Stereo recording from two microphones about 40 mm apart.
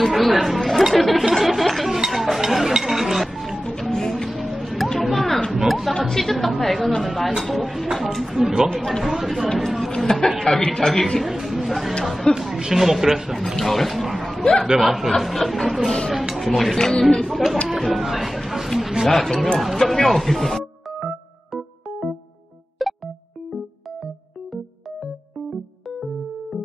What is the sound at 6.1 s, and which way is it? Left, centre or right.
A woman's voice, centre.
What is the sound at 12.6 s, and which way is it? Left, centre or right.
Speech, centre.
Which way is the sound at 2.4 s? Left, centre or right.
Centre.